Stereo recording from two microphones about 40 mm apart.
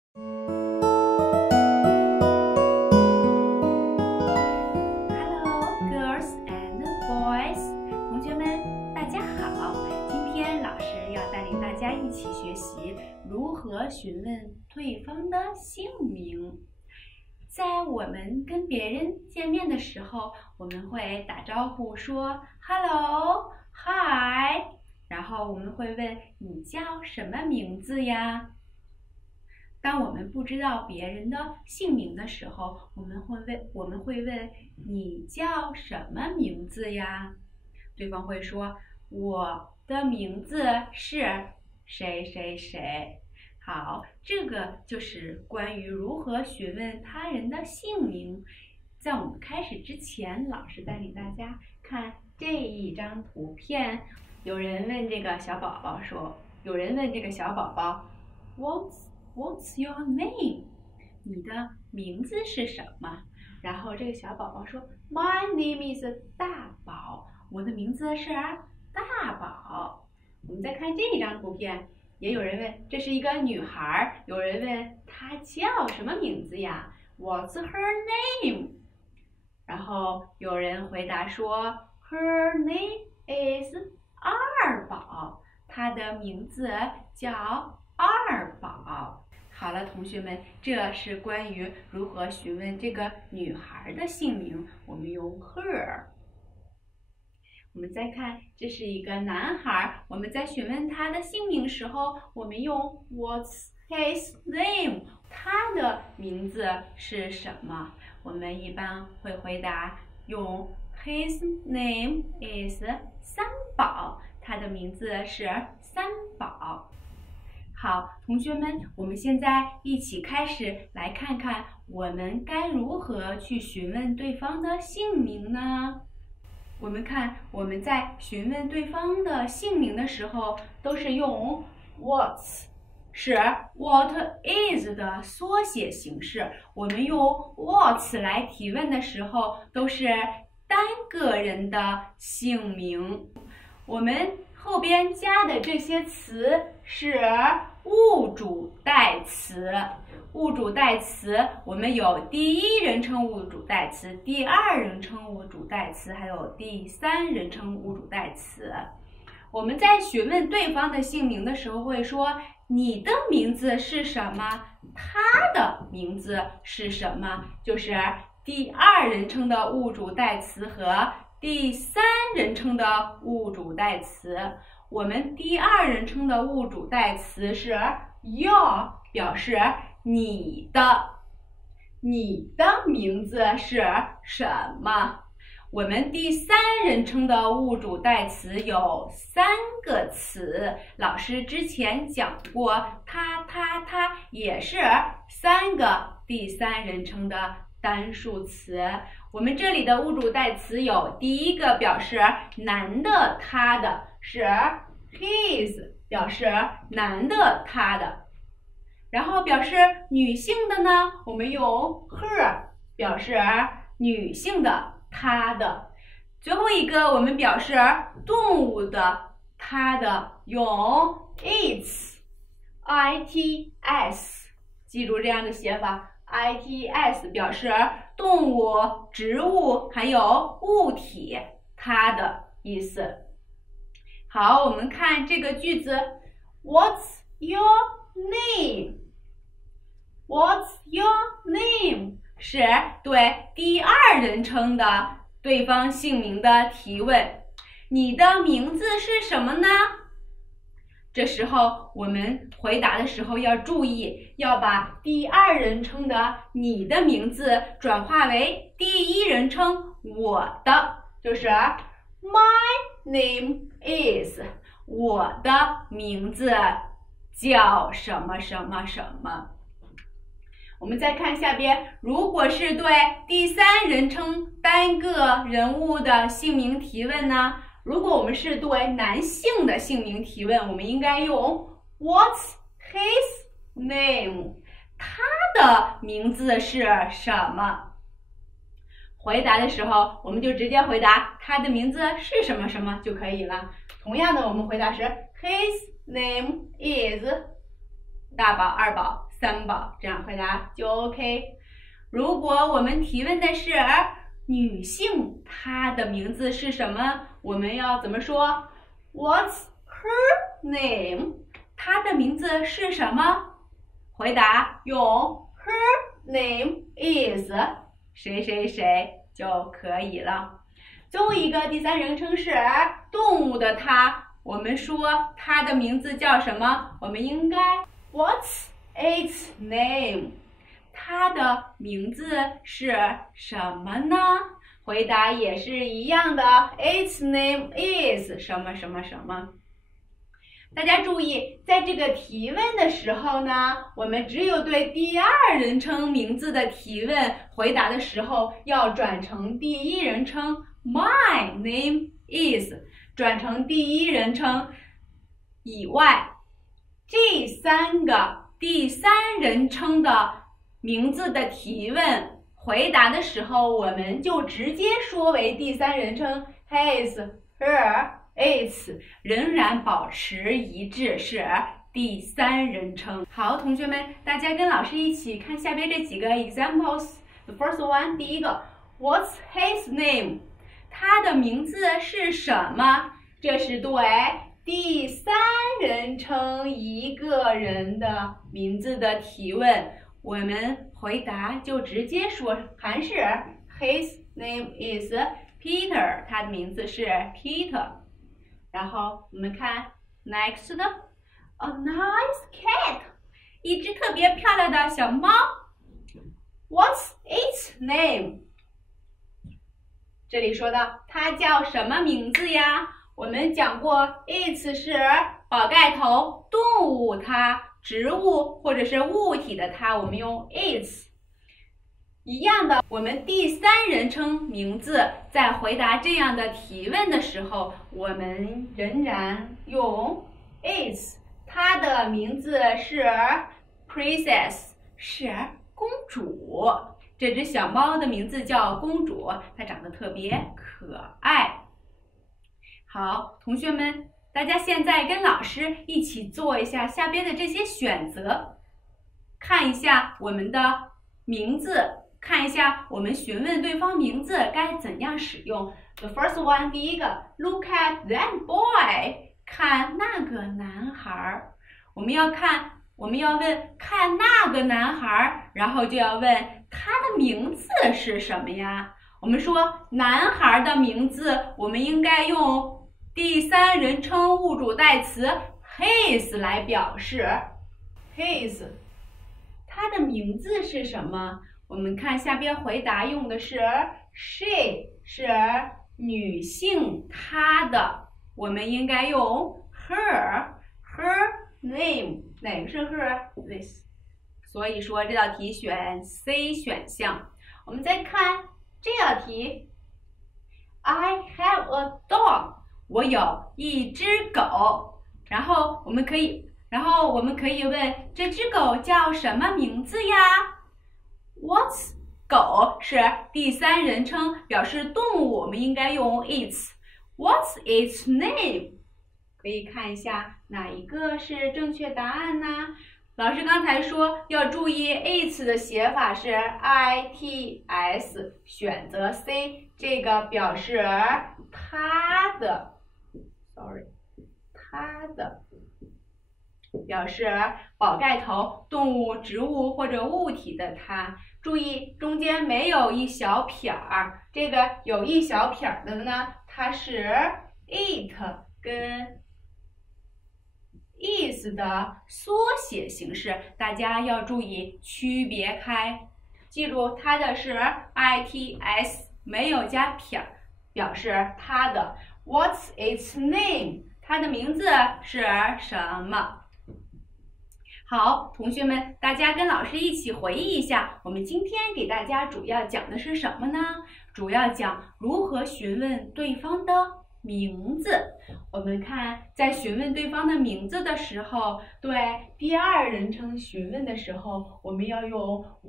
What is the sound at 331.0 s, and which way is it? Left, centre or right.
A woman's voice, centre.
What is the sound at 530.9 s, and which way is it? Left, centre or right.
Speech, centre.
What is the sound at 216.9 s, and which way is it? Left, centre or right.
A woman's voice, centre.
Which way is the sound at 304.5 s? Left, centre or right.
Centre.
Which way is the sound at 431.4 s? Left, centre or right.
Right.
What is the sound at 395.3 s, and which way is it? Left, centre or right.
Speech, centre.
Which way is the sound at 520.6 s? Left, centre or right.
Centre.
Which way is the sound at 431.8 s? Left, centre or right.
Right.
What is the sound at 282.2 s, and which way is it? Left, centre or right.
Speech, centre.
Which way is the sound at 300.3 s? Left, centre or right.
Right.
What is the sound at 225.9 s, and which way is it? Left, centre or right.
A woman's voice, centre.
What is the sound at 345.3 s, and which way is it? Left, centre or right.
A woman's voice, centre.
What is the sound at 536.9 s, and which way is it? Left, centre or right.
Speech, centre.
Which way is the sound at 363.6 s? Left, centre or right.
Centre.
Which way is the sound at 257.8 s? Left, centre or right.
Centre.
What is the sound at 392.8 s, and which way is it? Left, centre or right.
A woman's voice, right.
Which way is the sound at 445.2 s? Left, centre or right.
Centre.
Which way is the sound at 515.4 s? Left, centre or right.
Centre.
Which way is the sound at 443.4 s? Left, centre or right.
Centre.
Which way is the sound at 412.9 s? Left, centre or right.
Centre.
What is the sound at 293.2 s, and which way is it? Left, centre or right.
A woman's voice, right.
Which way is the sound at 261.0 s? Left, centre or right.
Centre.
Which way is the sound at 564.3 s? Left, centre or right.
Centre.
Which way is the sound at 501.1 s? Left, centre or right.
Right.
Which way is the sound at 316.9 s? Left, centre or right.
Centre.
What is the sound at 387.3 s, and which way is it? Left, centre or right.
A woman's voice, right.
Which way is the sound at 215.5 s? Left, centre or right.
Centre.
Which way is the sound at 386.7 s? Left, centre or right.
Right.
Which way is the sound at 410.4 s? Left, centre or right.
Centre.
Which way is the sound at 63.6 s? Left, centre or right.
Centre.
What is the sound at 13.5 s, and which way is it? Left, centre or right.
A woman's voice, centre.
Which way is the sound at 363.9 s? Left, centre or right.
Right.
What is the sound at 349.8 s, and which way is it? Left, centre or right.
A woman's voice, centre.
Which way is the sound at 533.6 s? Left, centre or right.
Centre.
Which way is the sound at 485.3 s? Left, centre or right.
Right.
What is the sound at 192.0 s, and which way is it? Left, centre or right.
A woman's voice, centre.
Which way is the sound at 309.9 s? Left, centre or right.
Centre.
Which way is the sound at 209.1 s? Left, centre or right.
Centre.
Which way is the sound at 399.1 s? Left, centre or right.
Centre.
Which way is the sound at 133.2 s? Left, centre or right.
Centre.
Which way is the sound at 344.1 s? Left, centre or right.
Centre.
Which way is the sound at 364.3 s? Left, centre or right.
Centre.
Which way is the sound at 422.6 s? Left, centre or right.
Centre.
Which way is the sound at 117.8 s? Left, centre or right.
Centre.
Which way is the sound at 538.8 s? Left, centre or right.
Centre.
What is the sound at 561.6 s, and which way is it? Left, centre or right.
A woman's voice, centre.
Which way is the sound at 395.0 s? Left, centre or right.
Centre.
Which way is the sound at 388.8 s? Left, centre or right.
Centre.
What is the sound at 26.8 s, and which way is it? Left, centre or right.
A woman's voice, centre.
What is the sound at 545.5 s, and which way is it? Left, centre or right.
A woman's voice, centre.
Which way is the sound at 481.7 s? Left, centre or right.
Centre.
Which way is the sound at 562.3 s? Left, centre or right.
Centre.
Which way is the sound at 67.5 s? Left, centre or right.
Centre.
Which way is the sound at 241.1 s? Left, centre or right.
Centre.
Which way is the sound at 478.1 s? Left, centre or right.
Right.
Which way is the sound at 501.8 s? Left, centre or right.
Centre.